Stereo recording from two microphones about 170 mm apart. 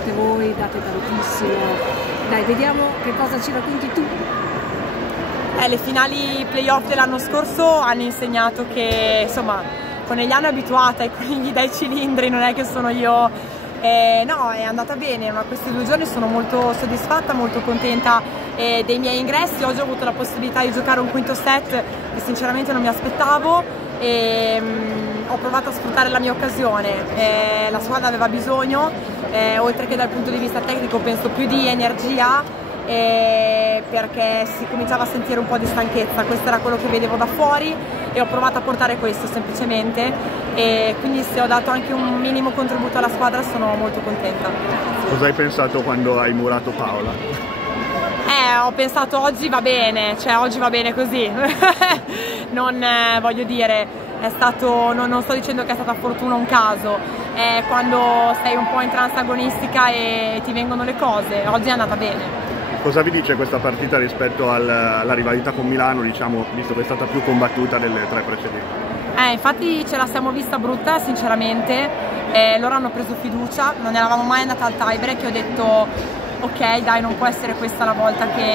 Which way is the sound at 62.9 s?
25° left (ahead or behind).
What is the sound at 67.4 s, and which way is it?
Speech, 20° left (ahead or behind).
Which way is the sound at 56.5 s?
10° left (ahead or behind).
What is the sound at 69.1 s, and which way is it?
A woman's voice, 5° left (ahead or behind).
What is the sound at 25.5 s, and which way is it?
Speech, 10° left (ahead or behind).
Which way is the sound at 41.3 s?
10° left (ahead or behind).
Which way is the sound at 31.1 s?
10° left (ahead or behind).